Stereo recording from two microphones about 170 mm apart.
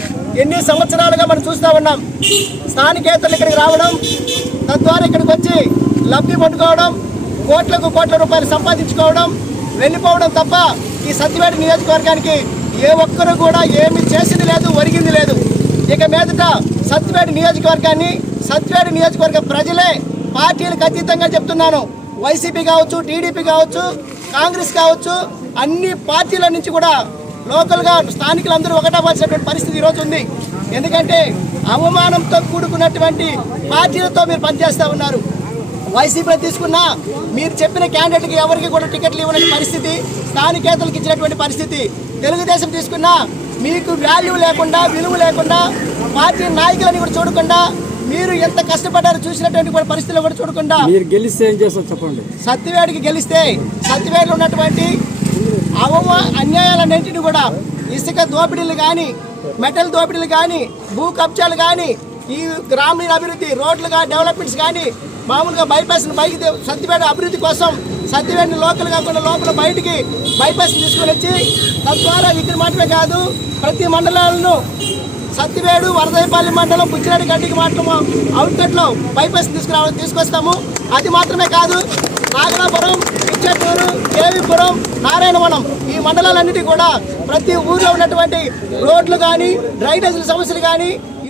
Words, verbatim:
ఎన్ని సంవత్సరాలుగా మనం చూస్తూ ఉన్నాం. స్థానికేతలు ఇక్కడికి రావడం, తద్వారా ఇక్కడికి వచ్చి లబ్ధి పట్టుకోవడం, కోట్లకు కోట్ల రూపాయలు సంపాదించుకోవడం, వెళ్ళిపోవడం తప్ప ఈ సత్యవేడు నియోజకవర్గానికి ఏ ఒక్కరు కూడా ఏమి చేసింది లేదు, ఒరిగింది లేదు. ఇక మీదట సత్యవేడు నియోజకవర్గాన్ని సత్యవేడు నియోజకవర్గ ప్రజలే పార్టీలకు అతీతంగా చెప్తున్నాను, వైసీపీ కావచ్చు, టీడీపీ కావచ్చు, కాంగ్రెస్ కావచ్చు, అన్ని పార్టీల నుంచి కూడా లోకల్గా స్థానికులందరూ ఒకటవ్వాల్సినటువంటి పరిస్థితి ఈరోజు ఉంది. ఎందుకంటే అవమానంతో కూడుకున్నటువంటి పార్టీలతో మీరు పనిచేస్తూ ఉన్నారు. వైసీపీలో తీసుకున్నా మీరు చెప్పిన క్యాండిడేట్కి ఎవరికి కూడా టికెట్లు ఇవ్వని పరిస్థితి, స్థానికేతలకు ఇచ్చినటువంటి పరిస్థితి. తెలుగుదేశం తీసుకున్నా మీకు వాల్యూ లేకుండా, విలువ లేకుండా, పార్టీ నాయకులని కూడా చూడకుండా, మీరు ఎంత కష్టపడ్డారో చూసినటువంటి పరిస్థితుల్లో కూడా చూడకుండా మీరు గెలిస్తే ఏం చేస్తారు చెప్పండి. సత్యవేడికి గెలిస్తే సత్యవేడిలో ఉన్నటువంటి అవమా అన్యాయాలన్నింటినీ కూడా, ఇసుక దోపిడీలు కానీ, మెటల్ దోపిడీలు కానీ, భూ కబ్జాలు కానీ, ఈ గ్రామీణ అభివృద్ధి, రోడ్లు కానీ, డెవలప్మెంట్స్ కానీ, మామూలుగా బైపాస్ని బైక్ సత్యవేడ అభివృద్ధి కోసం సత్యవేడిని లోకల్ కాకుండా లోపల బయటికి బైపాస్ తీసుకొని వచ్చి తద్వారా ఇక్కడ మాత్రమే కాదు ప్రతి మండలాలను సత్యవేడు, వరదైపల్లి మండలం, బుచ్చిరెడ్డి గడ్డికి మాత్రం అవుట్లెట్లో బైపాస్ తీసుకురావడం తీసుకొస్తాము. అది మాత్రమే కాదు నాగలాపురం, పిచ్చటూరు, కేవీపురం, నారాయణవనం ఈ మండలాలన్నిటి కూడా ప్రతి ఊర్లో ఉన్నటువంటి రోడ్లు కానీ, డ్రైనేజీల సమస్యలు కానీ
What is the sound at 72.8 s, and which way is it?
A man's voice, 10° left (ahead or behind).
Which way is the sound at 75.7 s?
Centre (ahead or behind).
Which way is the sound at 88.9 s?
5° left (ahead or behind).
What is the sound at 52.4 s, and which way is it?
Speech, 5° left (ahead or behind).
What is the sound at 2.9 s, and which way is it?
Speech, 5° right (ahead or behind).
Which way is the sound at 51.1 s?
90° right.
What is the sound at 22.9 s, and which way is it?
Speech, centre (ahead or behind).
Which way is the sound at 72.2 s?
40° left (ahead or behind).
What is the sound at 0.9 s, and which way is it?
A man's voice, 5° right (ahead or behind).